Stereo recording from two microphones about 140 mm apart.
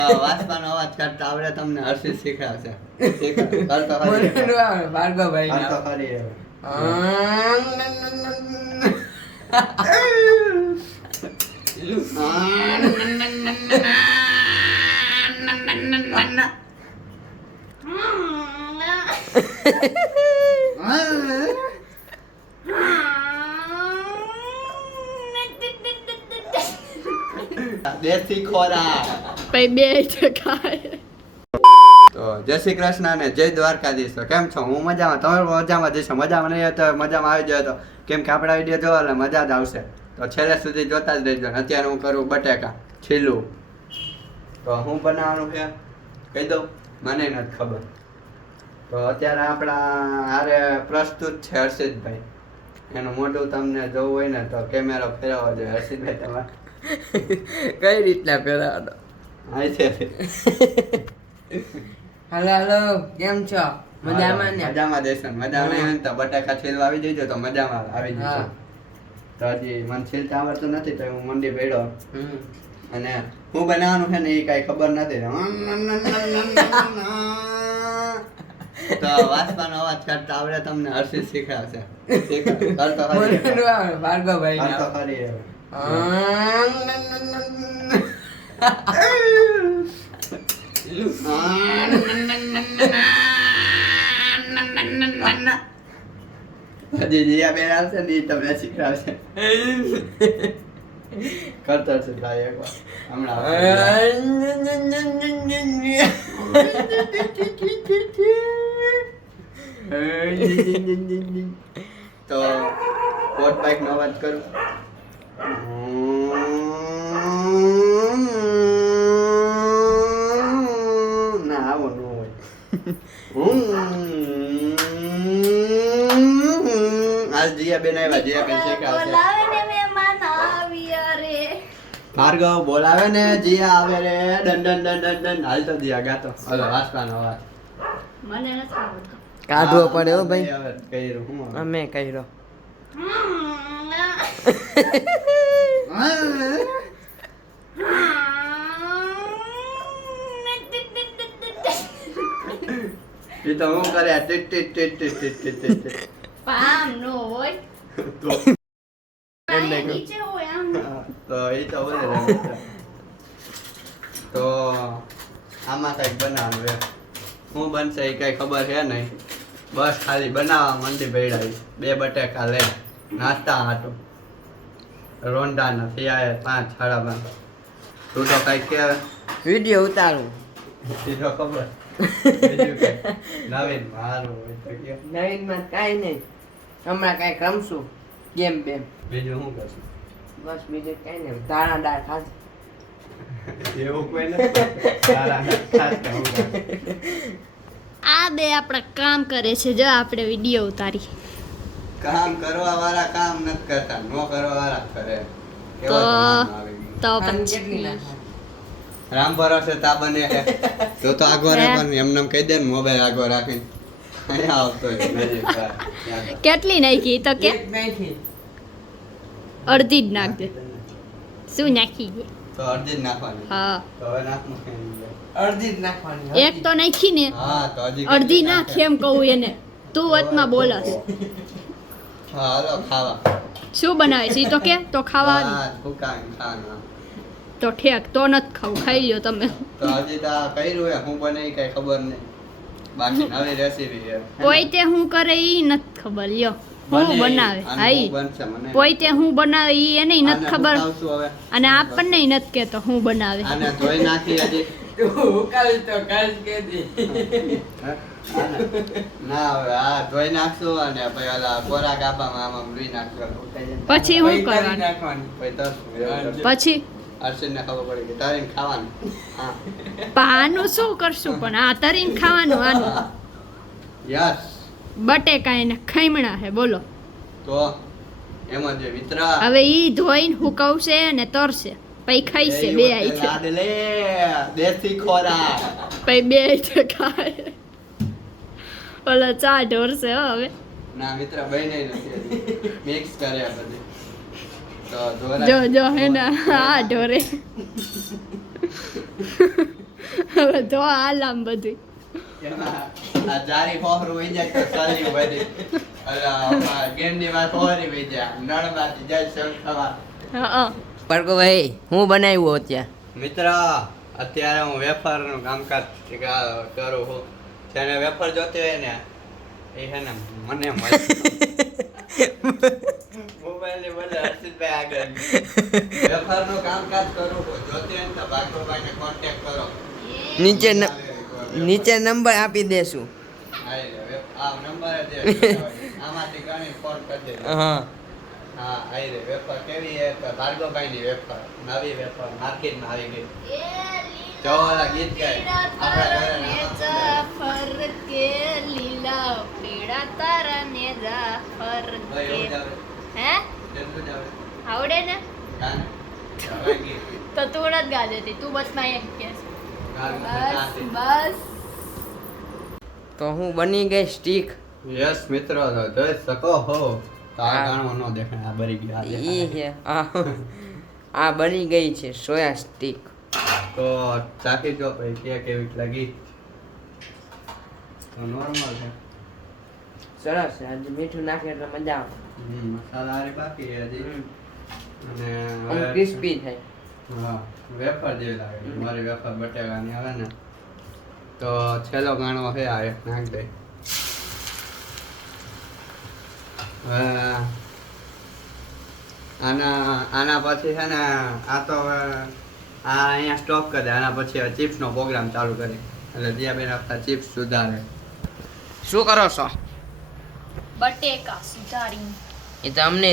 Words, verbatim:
વાસવાનો અવાજ કાઢતા આવડે તમને હર્ષિત શીખડાવશે. કરતો ખરી ભાર્ગવભાઈ કરતો ખરી દેશી ખોરાક પઈ બે ટકાય. તો જય શ્રી કૃષ્ણ અને જય દ્વારકાધીશ. તો કેમ છો? હું મજામાં, તમે મજામાં જઈશો. મજામાં નહીં તો મજામાં આવી જાય તો કેમ કે આપણા વિડીયો જોવા એટલે મજા જ આવશે. તો છેલ્લે સુધી જોતા જ રહેજો. અત્યારે હું કરું બટેકા છીલું. તો હું બનાવવાનું છે કહી દઉં, મને નથી ખબર. તો અત્યારે આપણા હારે પ્રસ્તુત છે હર્ષિતભાઈ. એનું મોઢું તમને જોવું હોય ને તો કેમેરો ફેરવવો જોઈએ. હર્ષિતભાઈ તમારે કઈ રીતના ફેરવવાનો? હા છે. હાલો હાલો, કેમ છો? મજામાં ને? મજામાં દેશો. મજામાં નહીં તો બટાકા છીલવા આવી જજો તો મજામાં આવી જજો. તો હજી મને છીલતા આવડતું નથી તો હું મંડી પડ્યો. અને હું બનાવવાનું છે ને એ કઈ ખબર નથી. તો વાસવાનો અવાજ કાઢતા આવડે તમને હર્ષિત શીખડાવશે. કરતો ખરી ભાર્ગવભાઈ કરતો ખરી હજી જીયા બેન આવશે ને એ તમને શીખડાવશે. કરતો છે ભાઈ એક વાર હમણાં. તો કોટ બાઇક નો અવાજ કરું. ના આવો ન હોય. આજ જીયા બેન આવ્યા. જીયા બેન શીખડાવશે. ભાર્ગવ બોલાવે ને જીયા આવે રે done done done done done. હાલ તો જીયા ગાતો. હલો વાસવાનો અવાજ મને નથી આવડતો. કાઢવો પડે હો ભાઈ. હવે કઈરો હું અમે કઈરો. એ તો હું કરે ટીટ ટીટ ટીટ ટીટ ટીટ પામ નો હોય તો નીચે હોય આમ. તો એ તો બોલે તો આમાં કઈક બનાવવાનું છે. હું બનશે એ કઈ ખબર છે નહીં. બસ ખાલી બનાવવા મંડી ભેળાવીશ. બે બટેકા લે નાસ્તા હાટું. રોંડા નથી આવે પાંચ સાડા પાંચ. તું તો કઈ કે વિડીયો ઉતારું સીધો ખબર. નવીન મારું નવીન માં કઈ નહીં. હમણાં કઈ રમશું ગેમ બેમ. બીજું શું કરશું? બસ બીજું કઈ નહીં. દાણા દાળ ખાસ એવું કોઈ આ બે આપણા કામ કરે છે. જો આપણે વિડીયો ઉતારી. કામ કરવા વાળા કામ નથી કરતા, નો કરવા વાળા કરે. તો તો પછી રામ ભરોસે તા બને છે. તો તો આગો રાખવાનું એમને કહી દે ને મોબાઈલ આગો રાખીને અહીંયા આવતો કેટલી નાખી તો કે નાખી અડધી જ નાખજે. શું નાખી દે તો અડધી જ નાખવાની. હા તો હવે નાખવાની અડધી જ નાખવાની. એક તો નાખી ને. હા તો હજી અડધી નાખ એમ કહું એને. તું વચમાં બોલસ. હા હાલો ખાવા. શું બનાવે છે તો કે તો ખાવાનું. હા ભૂકા ખાના તો ઠેક તો નત ખાવ. ખાઈ લ્યો તમે. તો હજી તો કર્યું હે હું બનાવી કઈ ખબર નહીં. બાકી નવી રેસીપી છે. પોઈતે હું કરે ઈ નત ખબર. લ્યો હું બનાવે. હાઈ પોઈતે હું બનાવે ઈ એને નત ખબર. અને આપણને નત કેતો હું બનાવે. આને ધોઈ નાખી હજી ઉકાલ તો કાલ કે દે. ના હવે આ ધોઈ નાખશું અને પછી ઓલા કોરા કાપામાં આમાં લઈ નાખશું. પછી હું કરવાનું પછી અર્ચનને ખબર પડી કે તારીને ખાવાનું. હા પાનું શું કરશું પણ આ તારીને ખાવાનું. આનું યસ બટેકા એને ખૈમણા હે. બોલો તો એમાં જે વિતરા હવે ઈ ધોઈને હુકવશે અને તરશે પછી ખાઈશે. બે આઈ છે લે દેશી ખોરાક પછી બે આઈ છે ખાય. ઓલા ચા ઢોરશે હવે. ના મિત્ર બને નથી મિક્સ કરે બધું. તો ઢોરા જો જો હે ના આ ઢોરે હવે તો આલામ બધું આ જારી ફોહરું વઈ જાય તો ચાલી બધી. અલા ગેમની વાત ફોહરી વઈ જાય નળમાંથી જાય સંખવા. હા પડકો ભાઈ હું બનાવ્યું અત્યારે મિત્ર. અત્યારે હું વેફર નું કામકાજ કરું છું. જેને વેફર જોતી હોય ને એ છે ને મને મોબાઈલ ની બોલે હર્ષિતભાઈ આગળ વેફર નું કામકાજ કરું છું. જોતી હોય તો ભાગોભાઈ ને કોન્ટેક્ટ કરો. નીચે નીચે નંબર આપી દેશું. આ નંબર દે આમાંથી ગણી ફોન કરી દે. હા હા આઈ રે વેફર કેવી હે ભાર્ગવભાઈ ની વેફર નવી વેફર માર્કેટ માં આવી ગઈ. જો ઓલા ગીત ગાય આપણા જાફર કે લીલા પીડા તારા ને જાફર કે હે આવડે ને તો તું ન ગા દેતી. તું બસ માં એમ કે બસ બસ. તો હું બની ગઈ સ્ટીક. યસ મિત્રો જોઈ શકો હો. આ ગાણો નો દેખાય આ બની ગઈ. ઈ છે આ આ બની ગઈ છે સોયા સ્ટીક. તો ચાખી જો પછી કે કેવી લાગી. તો નોર્મલ છે સરસ છે. આજે મીઠું નાખે એટલે મજા આવે. હમ મસાલા આરે બાકી છે હજી અને હવે ક્રિસ્પી થાય. હા વેફર જેવી લાગે મારી વેફર બટેકાની આવે ને. તો છેલ્લો ગાણો છે આ એક નાખ દે. આના આના પછી છે ને આ તો આ અહીંયા સ્ટોપ કરી દે. આના પછી ચિપ્સનો પ્રોગ્રામ ચાલુ કરી એટલે જીયાબેન આપતા ચિપ્સ સુધારે. શું કરો છો? બટેકા સુધારી. એ તો અમને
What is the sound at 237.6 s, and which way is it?
A woman's voice, 10° right (ahead or behind).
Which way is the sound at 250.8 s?
Centre (ahead or behind).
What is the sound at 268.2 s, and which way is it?
A woman's voice, centre (ahead or behind).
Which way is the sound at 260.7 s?
Centre (ahead or behind).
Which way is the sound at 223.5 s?
5° right (ahead or behind).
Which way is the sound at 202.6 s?
Centre (ahead or behind).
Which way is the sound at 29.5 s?
5° right (ahead or behind).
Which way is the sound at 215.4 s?
5° right (ahead or behind).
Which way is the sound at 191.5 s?
25° left (ahead or behind).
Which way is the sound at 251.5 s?
10° right (ahead or behind).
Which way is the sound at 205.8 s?
10° right (ahead or behind).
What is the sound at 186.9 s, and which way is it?
A man's voice, 20° left (ahead or behind).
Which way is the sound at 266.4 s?
20° right (ahead or behind).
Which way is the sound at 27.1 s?
5° left (ahead or behind).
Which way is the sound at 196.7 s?
15° left (ahead or behind).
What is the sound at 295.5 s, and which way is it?
A woman's voice, 5° right (ahead or behind).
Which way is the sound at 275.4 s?
5° right (ahead or behind).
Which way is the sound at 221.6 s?
5° right (ahead or behind).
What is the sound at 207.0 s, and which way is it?
Speech, centre (ahead or behind).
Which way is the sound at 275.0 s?
5° right (ahead or behind).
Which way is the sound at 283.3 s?
10° left (ahead or behind).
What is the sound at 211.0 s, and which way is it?
Speech, 65° left (ahead or behind).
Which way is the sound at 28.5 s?
5° left (ahead or behind).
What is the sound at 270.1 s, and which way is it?
A woman's voice, 10° right (ahead or behind).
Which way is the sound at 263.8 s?
10° right (ahead or behind).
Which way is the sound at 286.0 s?
5° right (ahead or behind).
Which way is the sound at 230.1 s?
10° right (ahead or behind).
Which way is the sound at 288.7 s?
10° right (ahead or behind).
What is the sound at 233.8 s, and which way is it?
A woman's voice, centre (ahead or behind).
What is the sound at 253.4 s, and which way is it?
A woman's voice, centre (ahead or behind).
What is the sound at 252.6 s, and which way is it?
A woman's voice, 10° right (ahead or behind).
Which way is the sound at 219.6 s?
10° right (ahead or behind).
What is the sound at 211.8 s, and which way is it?
A man's voice, 85° left.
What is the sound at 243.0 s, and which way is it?
A woman's voice, 5° right (ahead or behind).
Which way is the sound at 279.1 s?
5° right (ahead or behind).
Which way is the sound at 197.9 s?
5° right (ahead or behind).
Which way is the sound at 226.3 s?
5° right (ahead or behind).